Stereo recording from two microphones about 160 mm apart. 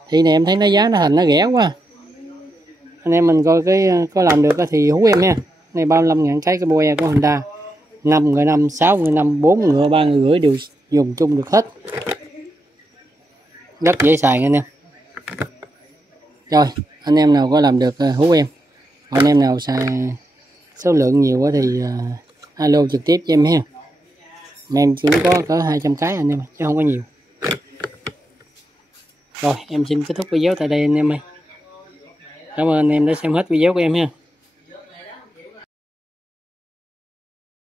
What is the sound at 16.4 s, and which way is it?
Speech, 25° right (ahead or behind).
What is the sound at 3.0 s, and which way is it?
Speech, 15° right (ahead or behind).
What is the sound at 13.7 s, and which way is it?
Speech, 15° right (ahead or behind).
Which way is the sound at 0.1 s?
25° right (ahead or behind).